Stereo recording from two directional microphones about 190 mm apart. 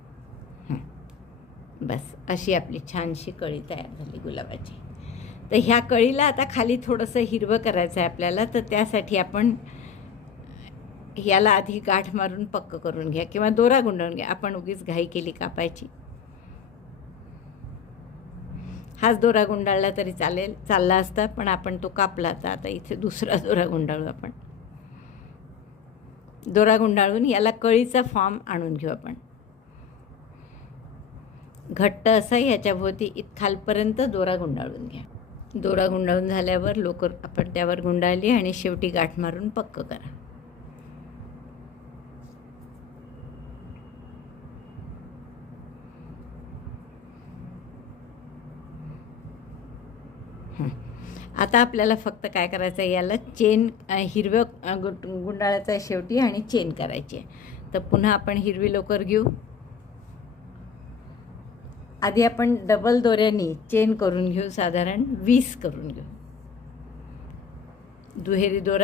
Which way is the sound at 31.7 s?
40° left (ahead or behind).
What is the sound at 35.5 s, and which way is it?
A man's voice, 40° left (ahead or behind).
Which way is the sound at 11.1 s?
40° left (ahead or behind).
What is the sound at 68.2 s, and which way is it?
A woman's voice, 40° left (ahead or behind).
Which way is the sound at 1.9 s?
40° left (ahead or behind).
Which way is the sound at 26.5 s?
40° left (ahead or behind).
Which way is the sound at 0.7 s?
45° left (ahead or behind).